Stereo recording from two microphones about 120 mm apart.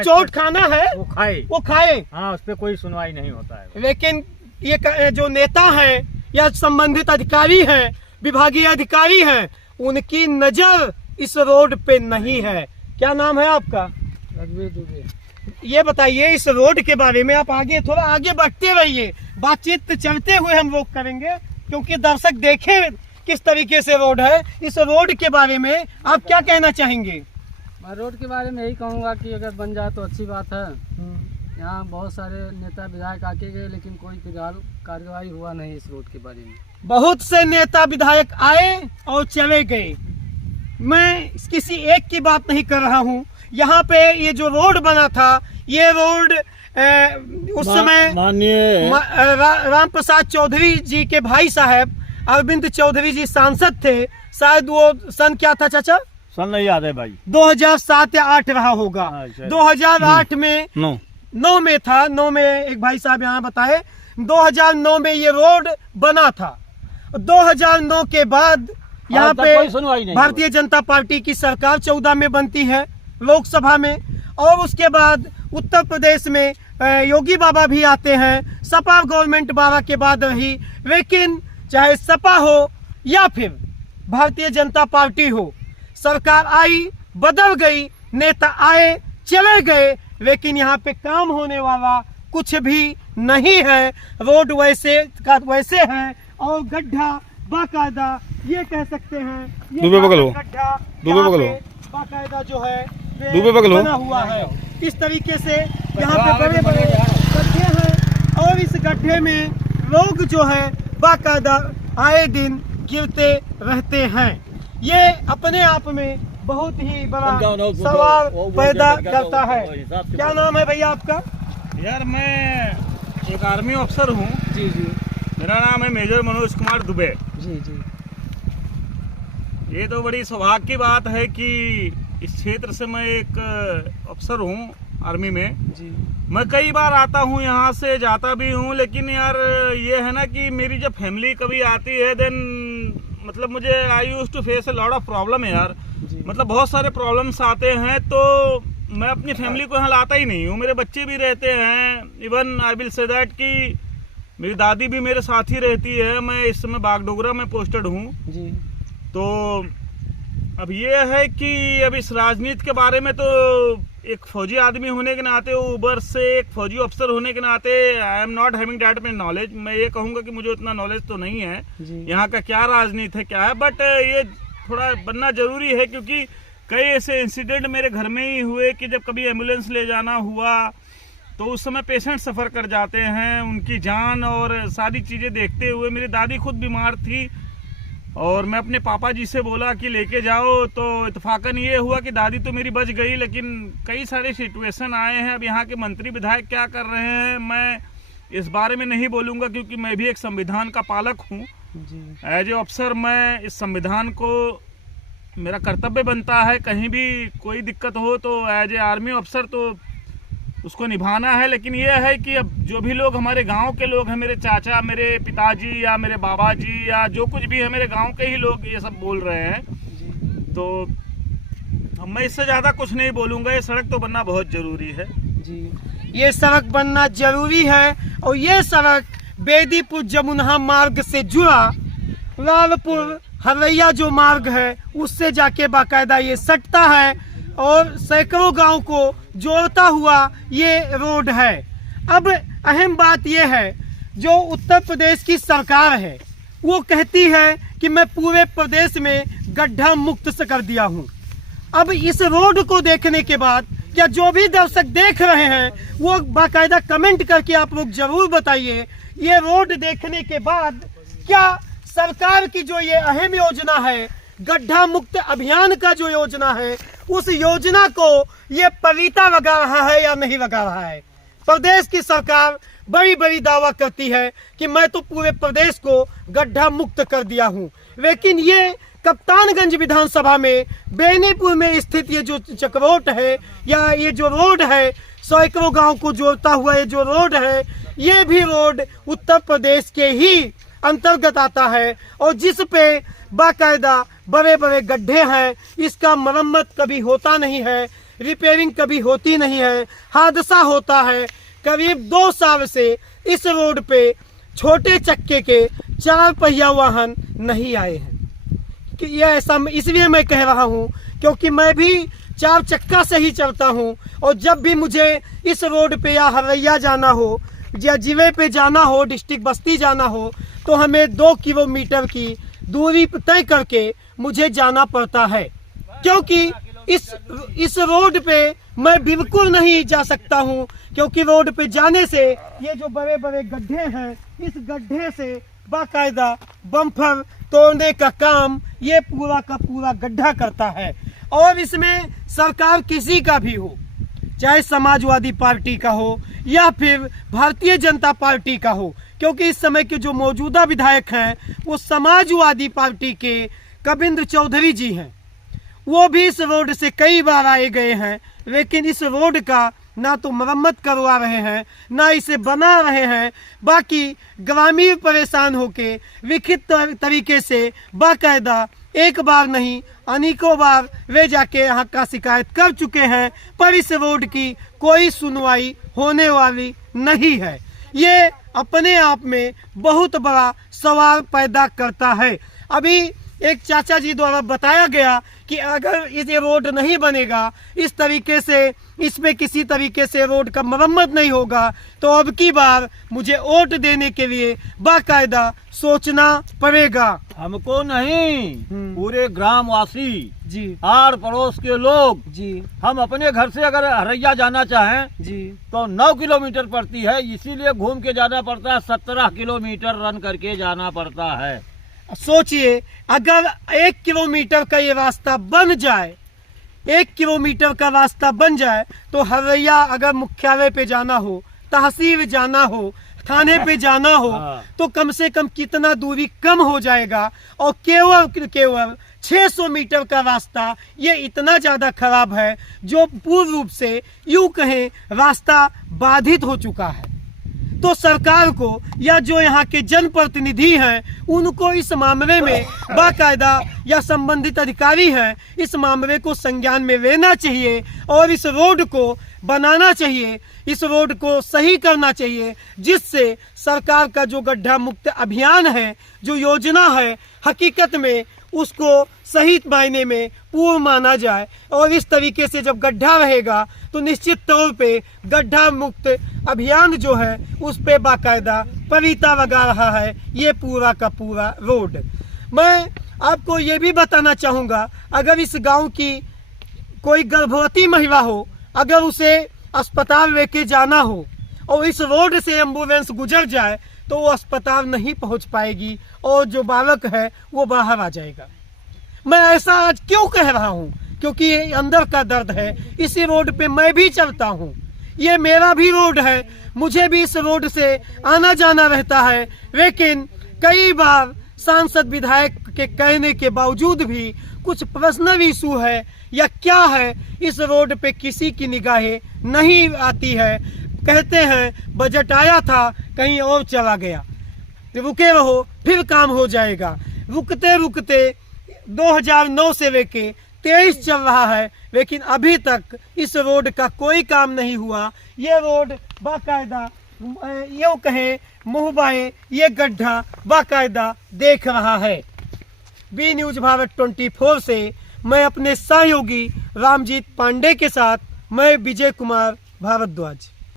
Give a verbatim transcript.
चोट खाना है वो खाए वो खाए हाँ, उस पर कोई सुनवाई नहीं होता है। लेकिन ये जो नेता है या संबंधित अधिकारी है, विभागीय अधिकारी है, उनकी नजर इस रोड पे नहीं है। क्या नाम है आपका? रघुवीर दुबे। ये बताइए इस रोड के बारे में, आप आगे थोड़ा आगे बढ़ते रहिए, बातचीत चलते हुए हम लोग करेंगे क्योंकि दर्शक देखे किस तरीके से रोड है। इस रोड के बारे में आप क्या कहना चाहेंगे? मैं रोड के बारे में यही कहूँगा कि अगर बन जाए तो अच्छी बात है। यहाँ बहुत सारे नेता विधायक आके गए लेकिन कोई फिलहाल कार्रवाई हुआ नहीं इस रोड के बारे में। बहुत से नेता विधायक आए और चले गए। मैं किसी एक की बात नहीं कर रहा हूँ। यहाँ पे ये जो रोड बना था, ये रोड ए, उस समय माननीय रा, राम प्रसाद चौधरी जी के भाई साहब अरविंद चौधरी जी सांसद थे। शायद वो सन क्या था चाचा? सन नहीं याद है भाई। दो हज़ार सात या आठ रहा होगा। दो हज़ार आठ में नौ नौ में था। नौ में एक भाई साहब यहाँ बताए दो हज़ार नौ में ये रोड बना था। दो हज़ार नौ के बाद यहाँ पे भारतीय जनता पार्टी की सरकार चौदह में बनती है लोकसभा में, और उसके बाद उत्तर प्रदेश में योगी बाबा भी आते हैं। सपा गवर्नमेंट बारह के बाद रही, लेकिन चाहे सपा हो या फिर भारतीय जनता पार्टी हो, सरकार आई बदल गई, नेता आए चले गए, लेकिन यहाँ पे काम होने वाला कुछ भी नहीं है। रोड वैसे का वैसे है और गड्ढा बाकायदा ये कह सकते हैं, ये गड्ढा बाकायदा जो है बना हुआ है। इस तरीके से यहाँ पे बड़े बड़े गड्ढे हैं और इस गड्ढे में लोग जो है बाकायदा आए दिन गिरते रहते हैं। ये अपने आप में बहुत ही बड़ा सवाल पैदा करता है। क्या नाम है भैया आपका? यार मैं एक आर्मी अफसर हूँ। जी जी। मेरा नाम है मेजर मनोज कुमार दुबे। जी जी। ये तो बड़ी सौभाग्य की बात है कि इस क्षेत्र से मैं एक अफसर हूँ आर्मी में। जी। मैं कई बार आता हूँ, यहाँ से जाता भी हूँ, लेकिन यार ये है ना कि मेरी जब फैमिली कभी आती है देन मतलब मुझे आई use to face a lot of problem है यार। मतलब बहुत सारे प्रॉब्लम्स आते हैं, तो मैं अपनी फैमिली को यहाँ लाता ही नहीं हूँ। मेरे बच्चे भी रहते हैं, even I will say that कि मेरी दादी भी मेरे साथ ही रहती है। मैं इस समय बागडोगरा में पोस्टेड हूँ। तो अब ये है कि अब इस राजनीति के बारे में तो एक फौजी आदमी होने के नाते, ऊबर से एक फौजी अफसर होने के नाते I am not having that much knowledge. मैं ये कहूँगा कि मुझे उतना नॉलेज तो नहीं है यहाँ का क्या राजनीति है क्या है, बट ये थोड़ा बनना जरूरी है क्योंकि कई ऐसे इंसिडेंट मेरे घर में ही हुए कि जब कभी एम्बुलेंस ले जाना हुआ तो उस समय पेशेंट सफ़र कर जाते हैं, उनकी जान और सारी चीज़ें देखते हुए। मेरी दादी खुद बीमार थी और मैं अपने पापा जी से बोला कि लेके जाओ, तो इत्तेफाकन ये हुआ कि दादी तो मेरी बच गई, लेकिन कई सारे सिचुएशन आए हैं। अब यहाँ के मंत्री विधायक क्या कर रहे हैं मैं इस बारे में नहीं बोलूँगा क्योंकि मैं भी एक संविधान का पालक हूँ। एज ए अफसर मैं इस संविधान को मेरा कर्तव्य बनता है, कहीं भी कोई दिक्कत हो तो एज ए आर्मी अफसर तो उसको निभाना है। लेकिन ये है कि अब जो भी लोग हमारे गांव के लोग हैं, मेरे चाचा, मेरे पिताजी या मेरे बाबा जी या जो कुछ भी है मेरे गांव के ही लोग ये सब बोल रहे हैं, तो मैं इससे ज़्यादा कुछ नहीं बोलूँगा। ये सड़क तो बनना बहुत ज़रूरी है जी, ये सड़क बनना जरूरी है। और ये सड़क बेदीपुर जमुना मार्ग से जुड़ा लालपुर हरैया जो मार्ग है उससे जाके बाकायदा ये सटता है और सैकड़ों गांव को जोड़ता हुआ ये रोड है। अब अहम बात ये है, जो उत्तर प्रदेश की सरकार है वो कहती है कि मैं पूरे प्रदेश में गड्ढा मुक्त से कर दिया हूँ। अब इस रोड को देखने के बाद क्या जो भी दर्शक देख रहे हैं वो बाकायदा कमेंट करके आप लोग जरूर बताइए, ये रोड देखने के बाद क्या सरकार की जो ये अहम योजना है गड्ढा मुक्त अभियान का जो योजना है उस योजना को ये पलीता लगा रहा है या नहीं लगा रहा है। प्रदेश की सरकार बड़ी बड़ी दावा करती है कि मैं तो पूरे प्रदेश को गड्ढा मुक्त कर दिया हूं, लेकिन ये कप्तानगंज विधानसभा में बेनीपुर में स्थित ये जो चक्रोट है या ये जो रोड है, सैकड़ों गांव को जोड़ता हुआ ये जो रोड है, ये भी रोड उत्तर प्रदेश के ही अंतर्गत आता है और जिस पे बाकायदा बड़े बड़े गड्ढे हैं, इसका मरम्मत कभी होता नहीं है, रिपेयरिंग कभी होती नहीं है, हादसा होता है। करीब दो साल से इस रोड पे छोटे चक्के के चार पहिया वाहन नहीं आए हैं। कि यह ऐसा इसलिए मैं कह रहा हूँ क्योंकि मैं भी चार चक्का से ही चलता हूँ और जब भी मुझे इस रोड पे या हरैया जाना हो या जिले पे जाना हो, डिस्ट्रिक्ट बस्ती जाना हो, तो हमें दो किलोमीटर की दूरी तय करके मुझे जाना पड़ता है, क्योंकि इस इस रोड पे मैं बिल्कुल नहीं जा सकता हूँ, क्योंकि रोड पे जाने से ये जो बड़े बड़े गड्ढे हैं, इस गड्ढे से बाकायदा बम्फर तोड़ने का काम ये पूरा का पूरा गड्ढा करता है। और इसमें सरकार किसी का भी हो, चाहे समाजवादी पार्टी का हो या फिर भारतीय जनता पार्टी का हो, क्योंकि इस समय के जो मौजूदा विधायक हैं वो समाजवादी पार्टी के कविंद्र चौधरी जी हैं। वो भी इस रोड से कई बार आए गए हैं, लेकिन इस रोड का ना तो मरम्मत करवा रहे हैं, ना इसे बना रहे हैं। बाकी ग्रामीण परेशान होके लिखित तरीके से बाकायदा एक बार नहीं अनेकों बार वे जाके यहाँ का शिकायत कर चुके हैं, पर इस रोड की कोई सुनवाई होने वाली नहीं है। ये अपने आप में बहुत बड़ा सवाल पैदा करता है। अभी एक चाचा जी द्वारा बताया गया कि अगर ये रोड नहीं बनेगा, इस तरीके से इसमें किसी तरीके से रोड का मरम्मत नहीं होगा, तो अब की बार मुझे वोट देने के लिए बाकायदा सोचना पड़ेगा। हमको नहीं, पूरे ग्रामवासी जी, आर पड़ोस के लोग जी, हम अपने घर से अगर हरैया जाना चाहें जी तो नौ किलोमीटर पड़ती है, इसीलिए घूम के जाना पड़ता है। सत्रह किलोमीटर रन करके जाना पड़ता है। सोचिए, अगर एक किलोमीटर का ये रास्ता बन जाए, एक किलोमीटर का रास्ता बन जाए तो हरैया अगर मुख्यालय पे जाना हो, तहसील जाना हो, थाने पे जाना हो, तो कम से कम कितना दूरी कम हो जाएगा। और केवल केवल छह सौ मीटर का रास्ता ये इतना ज़्यादा खराब है, जो पूर्ण रूप से यूं कहें रास्ता बाधित हो चुका है। तो सरकार को या जो यहाँ के जनप्रतिनिधि हैं, उनको इस मामले में बाकायदा या संबंधित अधिकारी हैं, इस मामले को संज्ञान में लेना चाहिए और इस रोड को बनाना चाहिए, इस रोड को सही करना चाहिए, जिससे सरकार का जो गड्ढा मुक्त अभियान है, जो योजना है, हकीकत में उसको सही मायने में पूर्ण माना जाए। और इस तरीके से जब गड्ढा रहेगा तो निश्चित तौर पे गड्ढा मुक्त अभियान जो है उस पे बाकायदा पविता लगा रहा है ये पूरा का पूरा रोड। मैं आपको ये भी बताना चाहूँगा, अगर इस गांव की कोई गर्भवती महिला हो, अगर उसे अस्पताल लेके जाना हो और इस रोड से एम्बुलेंस गुजर जाए तो वो अस्पताल नहीं पहुंच पाएगी और जो बालक है वो बाहर आ जाएगा। मैं ऐसा आज क्यों कह रहा हूं? क्योंकि ये अंदर का दर्द है। इसी रोड पे मैं भी चलता हूं, ये मेरा भी रोड है, मुझे भी इस रोड से आना जाना रहता है, लेकिन कई बार सांसद विधायक के कहने के बावजूद भी कुछ पर्सनल इशू है या क्या है, इस रोड पे किसी की निगाहें नहीं आती है। कहते हैं बजट आया था, कहीं और चला गया, रुके रहो फिर काम हो जाएगा। रुकते रुकते दो हज़ार नौ से लेके तेईस चल रहा है, लेकिन अभी तक इस रोड का कोई काम नहीं हुआ। ये रोड बाकायदा यूँ कहें मुँह बाएं ये गड्ढा बाकायदा देख रहा है। बी न्यूज भारत चौबीस से मैं अपने सहयोगी रामजीत पांडे के साथ मैं विजय कुमार भारद्वाज।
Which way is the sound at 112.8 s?
40° left (ahead or behind).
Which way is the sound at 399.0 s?
30° left (ahead or behind).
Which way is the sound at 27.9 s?
30° left (ahead or behind).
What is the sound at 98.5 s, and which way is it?
Speech, 35° left (ahead or behind).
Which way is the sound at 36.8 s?
45° left (ahead or behind).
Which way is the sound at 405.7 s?
35° left (ahead or behind).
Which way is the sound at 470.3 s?
60° left (ahead or behind).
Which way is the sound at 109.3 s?
25° left (ahead or behind).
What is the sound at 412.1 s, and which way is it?
A man's voice, 90° left.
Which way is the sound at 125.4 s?
80° left.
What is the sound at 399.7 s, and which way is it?
Speech, 45° left (ahead or behind).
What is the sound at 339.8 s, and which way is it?
Speech, 30° left (ahead or behind).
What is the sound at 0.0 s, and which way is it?
Speech, 40° left (ahead or behind).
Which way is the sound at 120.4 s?
65° left (ahead or behind).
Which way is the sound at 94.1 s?
50° left (ahead or behind).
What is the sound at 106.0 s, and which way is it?
Speech, 25° left (ahead or behind).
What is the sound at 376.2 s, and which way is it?
Speech, 40° left (ahead or behind).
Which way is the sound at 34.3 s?
25° left (ahead or behind).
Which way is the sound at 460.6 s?
55° left (ahead or behind).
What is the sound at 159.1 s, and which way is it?
Speech, 65° left (ahead or behind).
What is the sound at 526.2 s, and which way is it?
Speech, 40° left (ahead or behind).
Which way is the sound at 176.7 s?
90° left.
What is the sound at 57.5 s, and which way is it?
A man's voice, 40° left (ahead or behind).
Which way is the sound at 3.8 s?
55° left (ahead or behind).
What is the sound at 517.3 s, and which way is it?
Speech, 55° left (ahead or behind).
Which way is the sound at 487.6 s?
45° left (ahead or behind).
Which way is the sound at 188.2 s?
65° left (ahead or behind).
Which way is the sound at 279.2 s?
40° left (ahead or behind).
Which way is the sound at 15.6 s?
55° left (ahead or behind).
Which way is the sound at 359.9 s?
35° left (ahead or behind).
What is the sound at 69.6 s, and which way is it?
Speech, 30° right (ahead or behind).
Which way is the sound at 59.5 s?
40° left (ahead or behind).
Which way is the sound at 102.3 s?
45° left (ahead or behind).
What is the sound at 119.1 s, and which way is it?
Speech, 35° left (ahead or behind).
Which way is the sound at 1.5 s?
50° left (ahead or behind).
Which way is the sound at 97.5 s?
Centre (ahead or behind).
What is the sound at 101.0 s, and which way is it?
Speech, 15° right (ahead or behind).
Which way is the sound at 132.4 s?
80° left.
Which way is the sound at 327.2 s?
35° left (ahead or behind).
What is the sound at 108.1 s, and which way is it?
Vehicle, 15° left (ahead or behind).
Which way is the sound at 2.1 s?
25° left (ahead or behind).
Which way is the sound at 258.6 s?
40° left (ahead or behind).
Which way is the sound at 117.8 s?
25° left (ahead or behind).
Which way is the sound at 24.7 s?
35° left (ahead or behind).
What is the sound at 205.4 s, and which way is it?
Speech, 60° left (ahead or behind).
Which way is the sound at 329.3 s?
55° left (ahead or behind).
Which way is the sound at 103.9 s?
45° left (ahead or behind).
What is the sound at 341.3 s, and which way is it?
Speech, 45° left (ahead or behind).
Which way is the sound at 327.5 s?
50° left (ahead or behind).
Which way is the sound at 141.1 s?
80° left.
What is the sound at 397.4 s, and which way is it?
Speech, centre (ahead or behind).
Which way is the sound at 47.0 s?
60° left (ahead or behind).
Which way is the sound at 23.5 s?
85° left.